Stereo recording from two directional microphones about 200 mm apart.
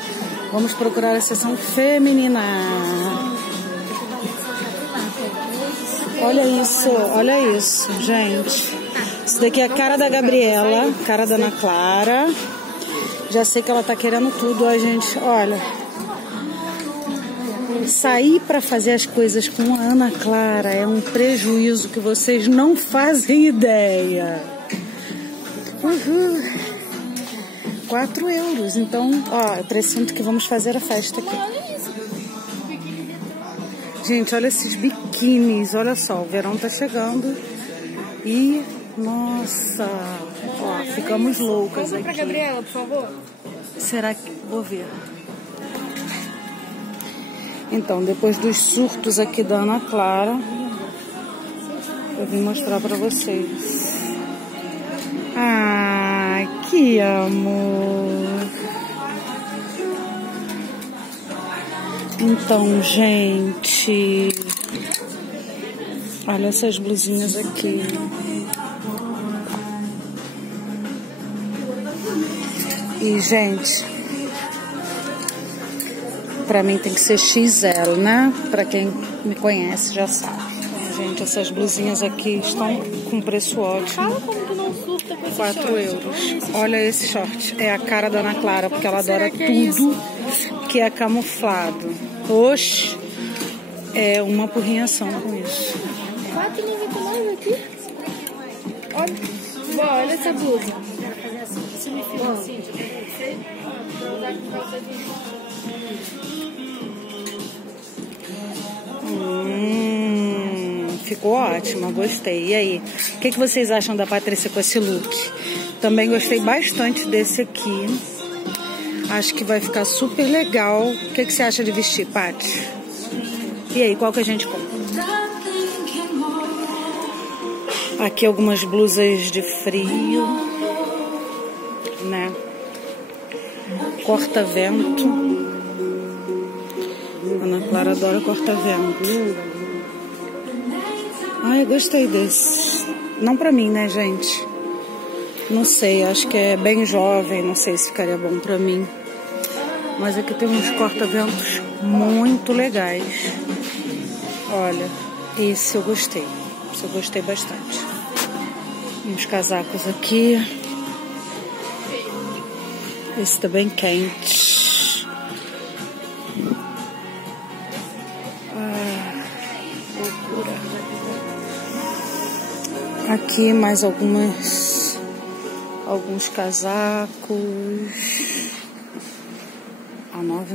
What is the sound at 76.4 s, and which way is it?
Speech, 15° right (ahead or behind).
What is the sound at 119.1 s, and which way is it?
Speech, 20° left (ahead or behind).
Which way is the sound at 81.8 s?
10° left (ahead or behind).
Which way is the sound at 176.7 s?
5° left (ahead or behind).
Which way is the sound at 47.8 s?
15° left (ahead or behind).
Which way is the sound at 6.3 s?
35° left (ahead or behind).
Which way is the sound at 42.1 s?
50° left (ahead or behind).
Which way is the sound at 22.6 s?
20° left (ahead or behind).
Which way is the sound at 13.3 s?
25° left (ahead or behind).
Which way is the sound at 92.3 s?
20° left (ahead or behind).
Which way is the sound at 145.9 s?
25° left (ahead or behind).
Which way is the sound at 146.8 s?
10° left (ahead or behind).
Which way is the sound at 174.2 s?
55° left (ahead or behind).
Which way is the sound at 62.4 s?
35° left (ahead or behind).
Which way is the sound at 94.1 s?
20° left (ahead or behind).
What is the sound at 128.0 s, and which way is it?
Speech, 10° left (ahead or behind).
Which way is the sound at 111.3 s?
10° left (ahead or behind).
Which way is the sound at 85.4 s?
5° left (ahead or behind).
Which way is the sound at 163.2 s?
25° left (ahead or behind).